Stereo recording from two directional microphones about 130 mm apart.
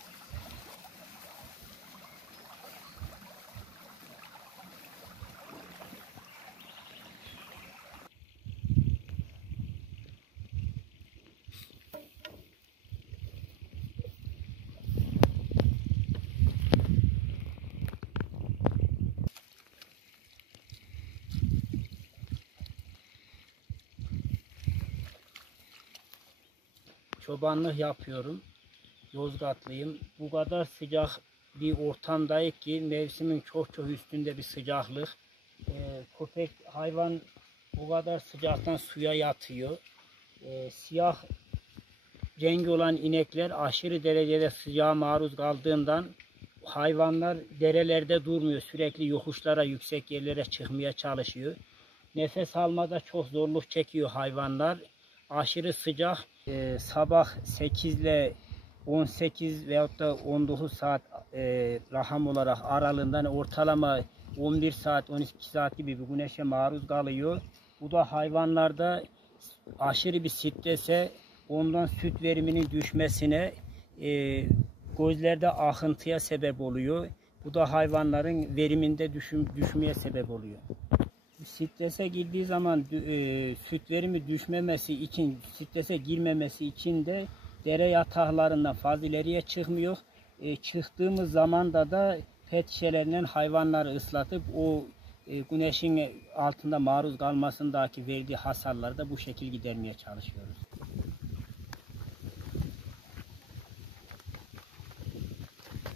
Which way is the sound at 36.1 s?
20° right (ahead or behind).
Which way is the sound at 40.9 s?
20° right (ahead or behind).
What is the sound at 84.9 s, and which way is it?
Speech, 45° right (ahead or behind).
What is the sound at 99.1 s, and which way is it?
Speech, 50° right (ahead or behind).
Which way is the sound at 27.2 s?
15° right (ahead or behind).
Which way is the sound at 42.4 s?
15° right (ahead or behind).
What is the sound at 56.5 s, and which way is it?
Speech, 25° right (ahead or behind).